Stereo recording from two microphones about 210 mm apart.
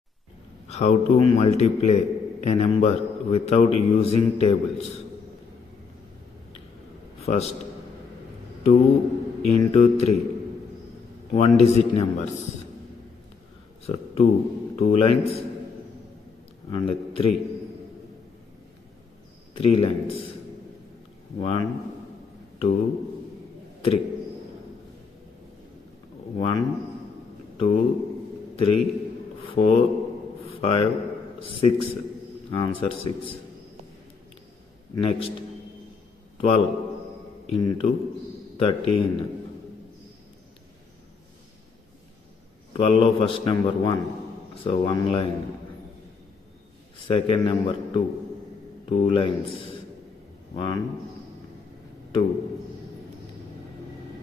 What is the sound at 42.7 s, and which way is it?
A man's voice, 30° left (ahead or behind).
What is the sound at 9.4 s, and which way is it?
A man's voice, 30° left (ahead or behind).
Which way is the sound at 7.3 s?
35° left (ahead or behind).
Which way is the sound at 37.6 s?
15° left (ahead or behind).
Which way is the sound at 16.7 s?
25° left (ahead or behind).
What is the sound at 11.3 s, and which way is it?
A man's voice, 30° left (ahead or behind).